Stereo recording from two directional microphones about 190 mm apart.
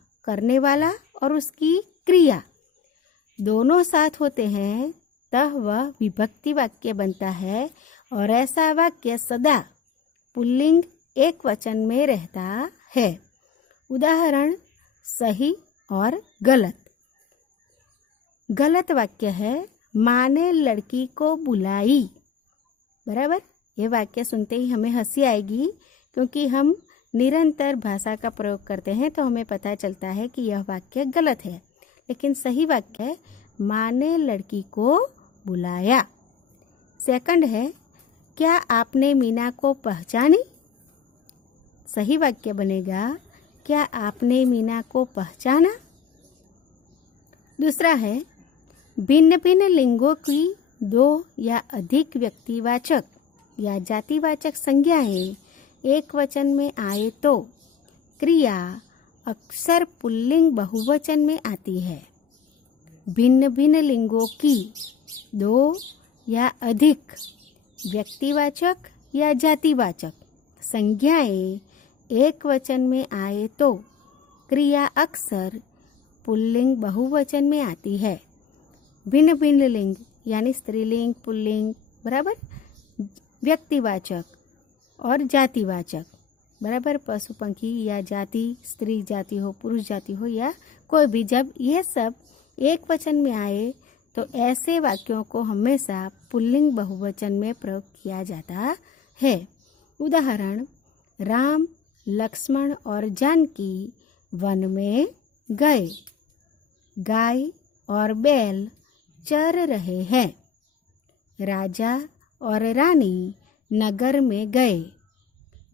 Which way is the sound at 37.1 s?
45° left (ahead or behind).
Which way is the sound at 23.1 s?
45° left (ahead or behind).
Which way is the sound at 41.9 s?
45° left (ahead or behind).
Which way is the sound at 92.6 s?
40° left (ahead or behind).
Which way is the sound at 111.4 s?
45° left (ahead or behind).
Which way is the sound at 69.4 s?
45° left (ahead or behind).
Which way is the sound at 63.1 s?
45° left (ahead or behind).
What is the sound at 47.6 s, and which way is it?
Speech, 45° left (ahead or behind).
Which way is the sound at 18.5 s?
45° left (ahead or behind).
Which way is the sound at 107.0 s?
45° left (ahead or behind).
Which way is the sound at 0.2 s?
45° left (ahead or behind).